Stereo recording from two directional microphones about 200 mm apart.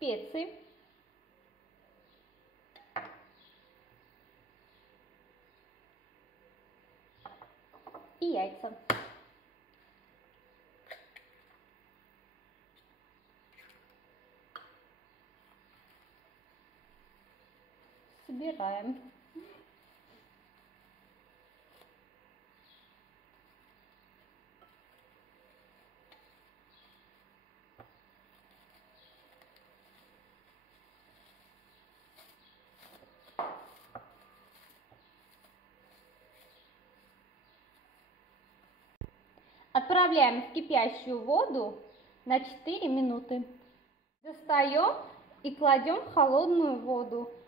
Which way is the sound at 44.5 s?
15° left (ahead or behind).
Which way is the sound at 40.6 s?
35° left (ahead or behind).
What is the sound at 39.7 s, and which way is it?
A woman's voice, 20° left (ahead or behind).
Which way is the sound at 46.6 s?
20° left (ahead or behind).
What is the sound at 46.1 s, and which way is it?
A woman's voice, 40° left (ahead or behind).